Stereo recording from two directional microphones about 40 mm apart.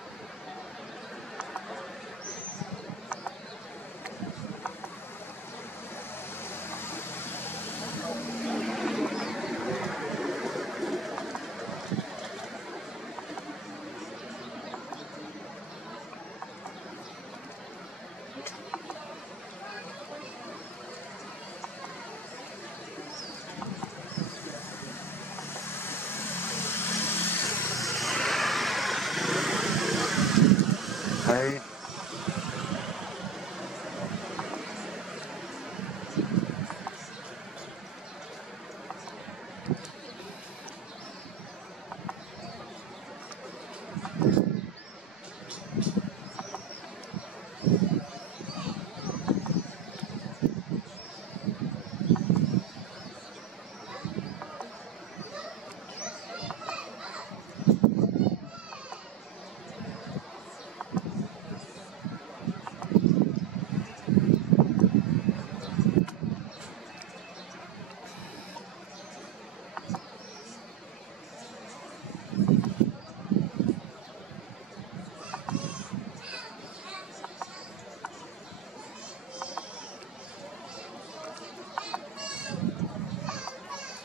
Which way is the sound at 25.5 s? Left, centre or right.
Left.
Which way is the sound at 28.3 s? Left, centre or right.
Centre.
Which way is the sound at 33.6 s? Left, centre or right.
Centre.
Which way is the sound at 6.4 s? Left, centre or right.
Left.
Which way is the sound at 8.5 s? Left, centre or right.
Centre.